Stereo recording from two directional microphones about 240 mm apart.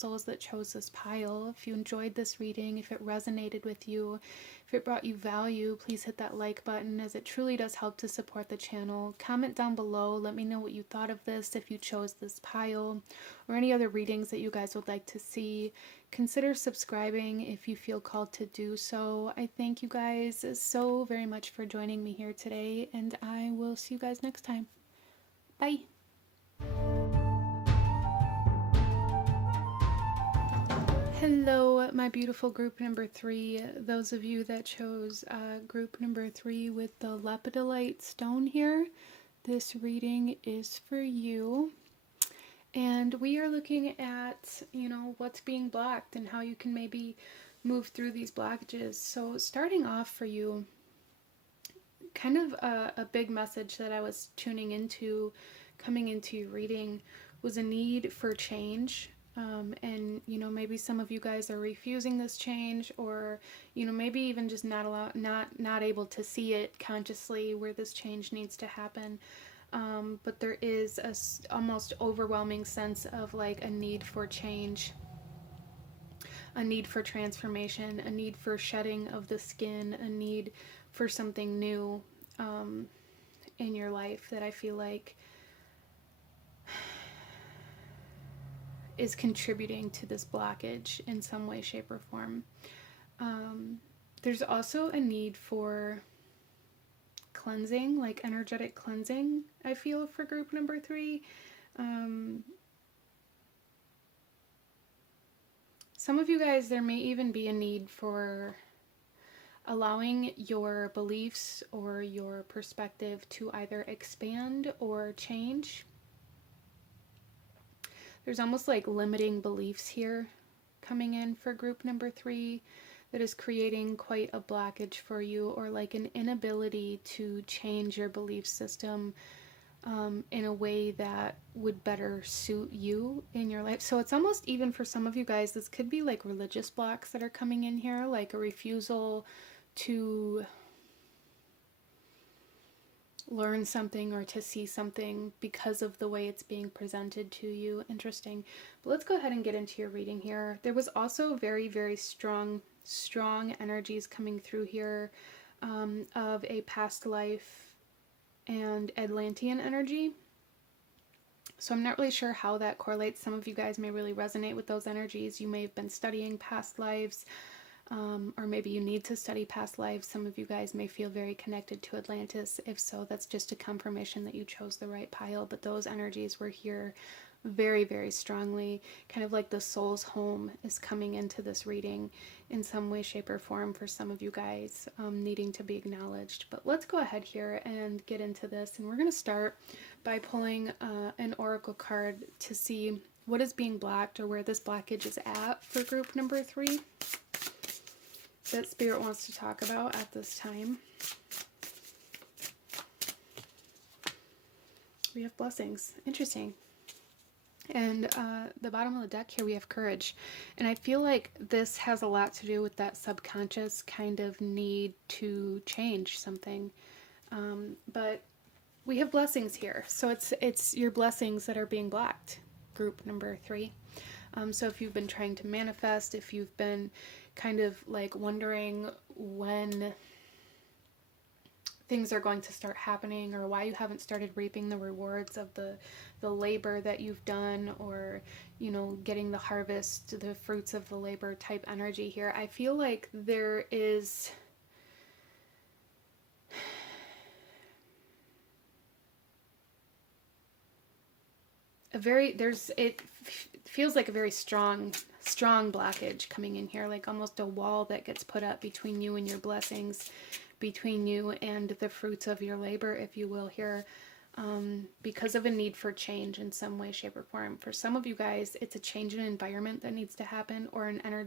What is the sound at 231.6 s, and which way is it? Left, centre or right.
Speech, right.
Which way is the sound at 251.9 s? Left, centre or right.
Right.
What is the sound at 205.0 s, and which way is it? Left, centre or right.
Speech, right.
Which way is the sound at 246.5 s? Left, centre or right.
Right.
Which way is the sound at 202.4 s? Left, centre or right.
Right.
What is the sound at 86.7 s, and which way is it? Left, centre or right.
Gasp, right.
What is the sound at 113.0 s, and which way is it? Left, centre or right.
Speech, right.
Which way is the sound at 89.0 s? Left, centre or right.
Right.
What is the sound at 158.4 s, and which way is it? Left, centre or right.
Speech, right.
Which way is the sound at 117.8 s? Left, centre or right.
Right.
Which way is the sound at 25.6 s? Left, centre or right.
Right.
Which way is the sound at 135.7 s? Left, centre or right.
Right.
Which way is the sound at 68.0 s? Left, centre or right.
Right.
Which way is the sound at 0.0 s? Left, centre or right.
Right.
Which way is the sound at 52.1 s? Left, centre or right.
Right.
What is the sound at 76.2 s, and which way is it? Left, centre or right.
Speech, right.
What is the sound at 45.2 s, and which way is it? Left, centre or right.
Speech, right.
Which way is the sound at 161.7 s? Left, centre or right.
Right.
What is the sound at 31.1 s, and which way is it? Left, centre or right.
Speech, right.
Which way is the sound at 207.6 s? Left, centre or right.
Right.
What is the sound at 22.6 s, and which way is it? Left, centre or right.
Speech, right.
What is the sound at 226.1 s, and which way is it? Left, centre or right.
Speech, right.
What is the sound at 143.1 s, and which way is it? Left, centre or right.
Speech, right.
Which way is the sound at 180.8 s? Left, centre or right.
Right.